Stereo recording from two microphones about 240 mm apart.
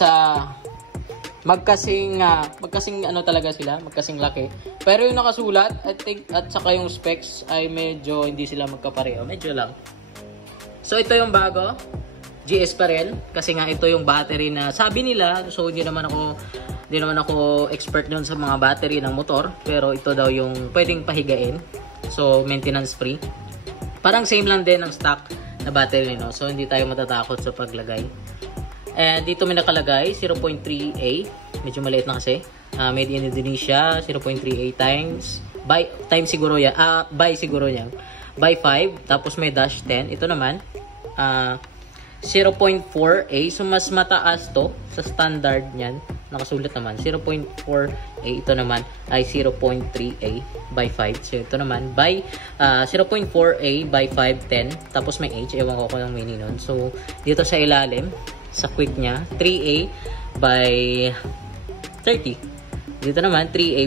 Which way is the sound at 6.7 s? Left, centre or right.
Centre.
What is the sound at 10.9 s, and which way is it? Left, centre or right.
Speech, centre.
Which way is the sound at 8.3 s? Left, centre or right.
Centre.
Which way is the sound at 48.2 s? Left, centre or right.
Centre.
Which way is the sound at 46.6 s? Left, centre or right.
Centre.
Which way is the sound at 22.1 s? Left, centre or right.
Centre.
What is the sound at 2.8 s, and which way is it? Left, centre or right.
Speech, centre.